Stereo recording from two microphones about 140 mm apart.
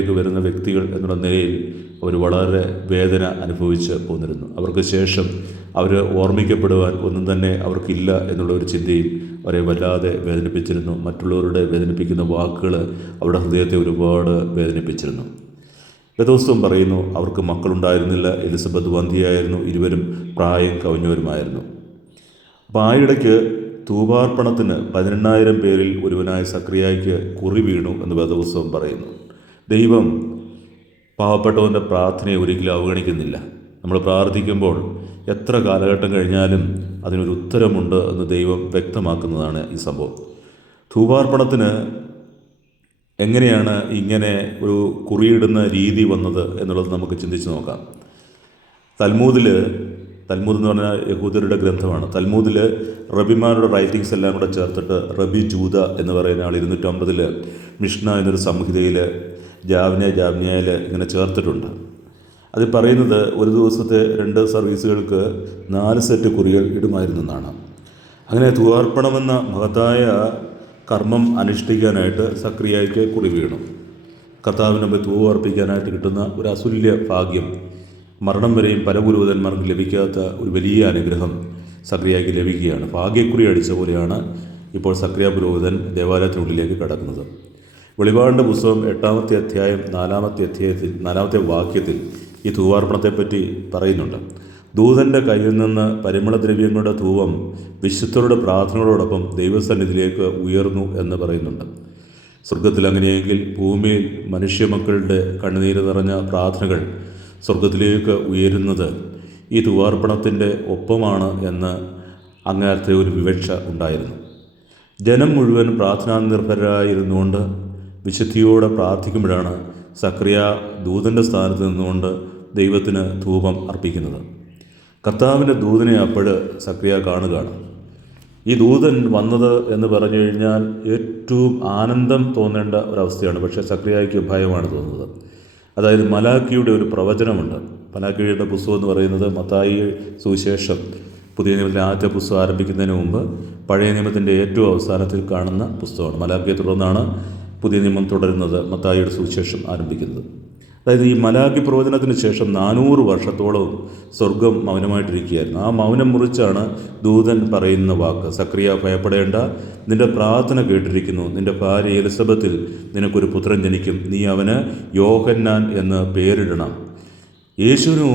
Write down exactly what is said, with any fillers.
വരുന്ന വ്യക്തികൾ എന്നുള്ള നിലയിൽ അവർ വളരെ വേദന അനുഭവിച്ച് പോന്നിരുന്നു. അവർക്ക് ശേഷം അവർ ഓർമ്മിക്കപ്പെടുവാൻ ഒന്നും തന്നെ അവർക്കില്ല എന്നുള്ള ഒരു ചിന്തയും അവരെ വല്ലാതെ വേദനിപ്പിച്ചിരുന്നു. മറ്റുള്ളവരുടെ വേദനിപ്പിക്കുന്ന വാക്കുകൾ അവരുടെ ഹൃദയത്തെ ഒരുപാട് വേദനിപ്പിച്ചിരുന്നു. വേദപുസ്തകം പറയുന്നു, അവർക്ക് മക്കളുണ്ടായിരുന്നില്ല. എലിസബത്ത് വന്ധ്യയായിരുന്നു, ഇരുവരും പ്രായം കവിഞ്ഞവരുമായിരുന്നു. അപ്പോൾ ആ ഇടയ്ക്ക് ധൂപാർപ്പണത്തിന് പതിനെണ്ണായിരം പേരിൽ ഒരുവനായ സക്രിയായ്ക്ക് കുറി വീണു എന്ന് വേദപുസ്തകം പറയുന്നു. ദൈവം പാവപ്പെട്ടവൻ്റെ പ്രാർത്ഥനയെ ഒരിക്കലും അവഗണിക്കുന്നില്ല. നമ്മൾ പ്രാർത്ഥിക്കുമ്പോൾ എത്ര കാലഘട്ടം കഴിഞ്ഞാലും അതിനൊരു ഉത്തരമുണ്ട് എന്ന് ദൈവം വ്യക്തമാക്കുന്നതാണ് ഈ സംഭവം. ധൂപാർപ്പണത്തിന് എങ്ങനെയാണ് ഇങ്ങനെ ഒരു കുറിയിടുന്ന രീതി വന്നത് എന്നുള്ളത് നമുക്ക് ചിന്തിച്ച് നോക്കാം. തൽമൂദിൽ തൽമൂദ് എന്ന് പറഞ്ഞാൽ യഹൂദരുടെ ഗ്രന്ഥമാണ്. തൽമൂദിൽ റബിമാരുടെ റൈറ്റിങ്സ് എല്ലാം കൂടെ ചേർത്തിട്ട് റബി ജൂത എന്ന് പറയുന്ന ആൾ ഇരുന്നൂറ്റമ്പതിൽ മിഷ്ന എന്നൊരു സംഹിതയിൽ ജാവ്ന ജാവ്നയിൽ ഇങ്ങനെ ചേർത്തിട്ടുണ്ട്. അത് പറയുന്നത് ഒരു ദിവസത്തെ രണ്ട് സർവീസുകൾക്ക് നാല് സെറ്റ് കുറികൾ ഇടുമായിരുന്നെന്നാണ്. അങ്ങനെ ധൂപാർപ്പണമെന്ന മഹത്തായ കർമ്മം അനുഷ്ഠിക്കാനായിട്ട് സക്രിയായ്ക്ക് കുറി വീണു. കർത്താവിന് മുമ്പ് ധൂപം അർപ്പിക്കാനായിട്ട് കിട്ടുന്ന ഒരു അസുല്യ ഭാഗ്യം, മരണം വരെയും പല പുരോഹിതന്മാർക്ക് ലഭിക്കാത്ത ഒരു വലിയ അനുഗ്രഹം സക്രിയായ്ക്ക് ലഭിക്കുകയാണ്. ഭാഗ്യക്കുറി അടിച്ച പോലെയാണ് ഇപ്പോൾ സക്രിയ പുരോഹിതൻ ദേവാലയത്തിനുള്ളിലേക്ക് കടക്കുന്നത്. വെളിപാടിൻ്റെ പുസ്തകം എട്ടാമത്തെ അധ്യായം നാലാമത്തെ അധ്യായത്തിൽ നാലാമത്തെ വാക്യത്തിൽ ഈ ധൂപാർപ്പണത്തെപ്പറ്റി പറയുന്നുണ്ട്. ദൂതൻ്റെ കയ്യിൽ നിന്ന് പരിമളദ്രവ്യങ്ങളുടെ ധൂപം വിശുദ്ധരുടെ പ്രാർത്ഥനകളോടൊപ്പം ദൈവസന്നിധിയിലേക്ക് ഉയർന്നു എന്ന് പറയുന്നുണ്ട്. സ്വർഗത്തിൽ അങ്ങനെയെങ്കിൽ ഭൂമിയിൽ മനുഷ്യമക്കളുടെ കണ്ണുനീര് നിറഞ്ഞ പ്രാർത്ഥനകൾ സ്വർഗത്തിലേക്ക് ഉയരുന്നത് ഈ ധൂപാർപ്പണത്തിൻ്റെ ഒപ്പമാണ് എന്ന് അങ്ങനത്തെ ഒരു വിവക്ഷ ഉണ്ടായിരുന്നു. ജനം മുഴുവൻ പ്രാർത്ഥനാ നിർഭരരായിരുന്നുകൊണ്ട് വിശുദ്ധിയോടെ പ്രാർത്ഥിക്കുമ്പോഴാണ് സക്രിയ ദൂതൻ്റെ സ്ഥാനത്ത് നിന്നുകൊണ്ട് ദൈവത്തിന് ധൂപം അർപ്പിക്കുന്നത്. കർത്താവിൻ്റെ ദൂതനെ അപ്പോഴ് സക്രിയ കാണുകയാണ്. ഈ ദൂതൻ വന്നത് എന്ന് പറഞ്ഞു കഴിഞ്ഞാൽ ഏറ്റവും ആനന്ദം തോന്നേണ്ട ഒരവസ്ഥയാണ്. പക്ഷേ സക്രിയയ്ക്ക് ഭയമാണ് തോന്നുന്നത്. അതായത് മലാക്കിയുടെ ഒരു പ്രവചനമുണ്ട്. മലാക്കിയുടെ പുസ്തകം എന്ന് പറയുന്നത് മത്തായി സുവിശേഷം പുതിയ നിയമത്തിലെ ആദ്യത്തെ പുസ്തകം ആരംഭിക്കുന്നതിന് മുമ്പ് പഴയ നിയമത്തിൻ്റെ ഏറ്റവും അവസാനത്തിൽ കാണുന്ന പുസ്തകമാണ്. മലാക്കിയെ തുടർന്നാണ് പുതിയ നിയമം തുടരുന്നത്, മത്തായിയുടെ സുവിശേഷം ആരംഭിക്കുന്നത്. അതായത് ഈ മലാക്കി പ്രവചനത്തിന് ശേഷം നാനൂറ് വർഷത്തോളം സ്വർഗം മൗനമായിട്ടിരിക്കുകയായിരുന്നു. ആ മൗനം മുറിച്ചാണ് ദൂതൻ പറയുന്ന വാക്ക്, സക്രിയ ഭയപ്പെടേണ്ട, നിൻ്റെ പ്രാർത്ഥന കേട്ടിരിക്കുന്നു, നിൻ്റെ ഭാര്യ എലിസബത്തിൽ നിനക്കൊരു പുത്രൻ ജനിക്കും, നീ അവന് യോഹന്നാൻ എന്ന് പേരിടണം. യേശുവിന്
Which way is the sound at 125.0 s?
20° right (ahead or behind).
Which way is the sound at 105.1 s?
20° right (ahead or behind).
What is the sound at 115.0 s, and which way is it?
A man's voice, 20° right (ahead or behind).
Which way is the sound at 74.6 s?
25° right (ahead or behind).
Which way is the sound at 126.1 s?
20° right (ahead or behind).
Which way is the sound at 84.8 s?
20° right (ahead or behind).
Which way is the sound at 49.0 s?
20° right (ahead or behind).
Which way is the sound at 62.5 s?
20° right (ahead or behind).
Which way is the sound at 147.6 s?
20° right (ahead or behind).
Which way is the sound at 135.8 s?
20° right (ahead or behind).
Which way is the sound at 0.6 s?
10° right (ahead or behind).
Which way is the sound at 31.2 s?
15° right (ahead or behind).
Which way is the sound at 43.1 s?
20° right (ahead or behind).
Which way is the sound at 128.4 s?
20° right (ahead or behind).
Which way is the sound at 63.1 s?
20° right (ahead or behind).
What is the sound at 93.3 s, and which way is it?
A man's voice, 20° right (ahead or behind).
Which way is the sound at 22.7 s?
20° right (ahead or behind).